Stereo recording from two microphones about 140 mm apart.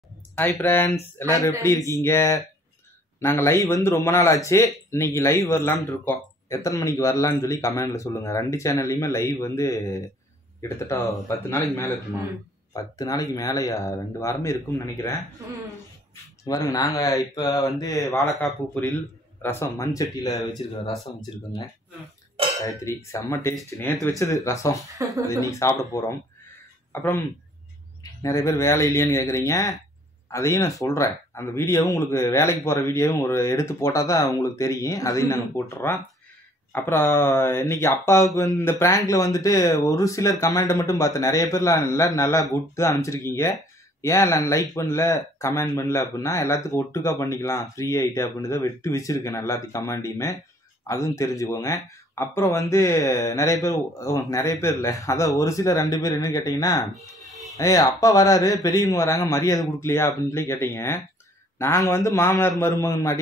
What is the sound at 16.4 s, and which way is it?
Speech, 25° left (ahead or behind).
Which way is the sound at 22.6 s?
25° left (ahead or behind).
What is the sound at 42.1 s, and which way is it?
Speech, 20° left (ahead or behind).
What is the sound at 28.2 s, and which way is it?
Speech, 20° left (ahead or behind).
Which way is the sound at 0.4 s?
15° left (ahead or behind).